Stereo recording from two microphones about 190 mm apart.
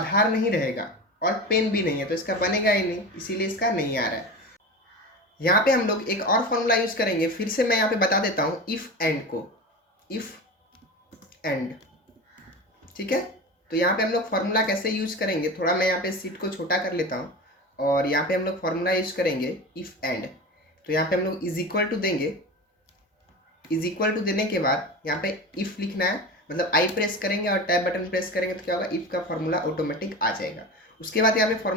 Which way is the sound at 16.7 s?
50° left (ahead or behind).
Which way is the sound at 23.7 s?
50° left (ahead or behind).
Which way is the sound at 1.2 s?
50° left (ahead or behind).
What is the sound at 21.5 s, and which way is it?
Speech, 50° left (ahead or behind).